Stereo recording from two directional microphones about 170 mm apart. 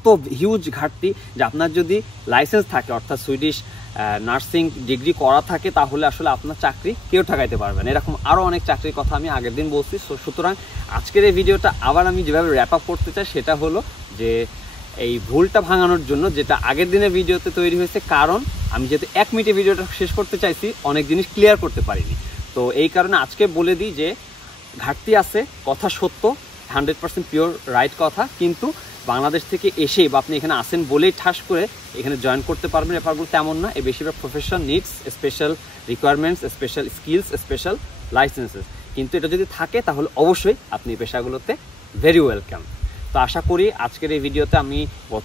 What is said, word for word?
এত হিউজ ঘাটতি যে আপনার যদি লাইসেন্স থাকে অর্থাৎ সুইডিশ নার্সিং ডিগ্রি করা থাকে তাহলে আসলে আপনার চাকরি কেউ ঠেকাইতে পারবে না। এরকম আরও অনেক চাকরির কথা আমি আগের দিন বলছি। সুতরাং আজকের এই ভিডিওটা আবার আমি যেভাবে র্যাপ আপ করতে চাই সেটা হলো যে এই ভুলটা ভাঙানোর জন্য যেটা আগের দিনের ভিডিওতে তৈরি হয়েছে, কারণ আমি যেহেতু এক মিনিটে ভিডিওটা শেষ করতে চাইছি অনেক জিনিস ক্লিয়ার করতে পারিনি। তো এই কারণে আজকে বলে দিই যে ঘাটতি আছে, কথা সত্য, হান্ড্রেড পার্সেন্ট পিওর রাইট কথা, কিন্তু বাংলাদেশ থেকে এসে বা আপনি এখানে আসেন বলেই ঠাস করে এখানে জয়েন করতে পারবেন ব্যাপারগুলো তেমন না। এই বেশিরভাগ profession needs special requirements, special skills, special licences, কিন্তু এটা যদি থাকে তাহলে অবশ্যই আপনি পেশাগুলোতে ভেরি ওয়েলকাম। তো আশা করি আজকের এই ভিডিওতে আমি গত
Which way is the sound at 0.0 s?
5° left (ahead or behind).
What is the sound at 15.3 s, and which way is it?
Speech, 5° left (ahead or behind).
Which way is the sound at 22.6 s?
5° left (ahead or behind).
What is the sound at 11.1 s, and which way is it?
Speech, 5° left (ahead or behind).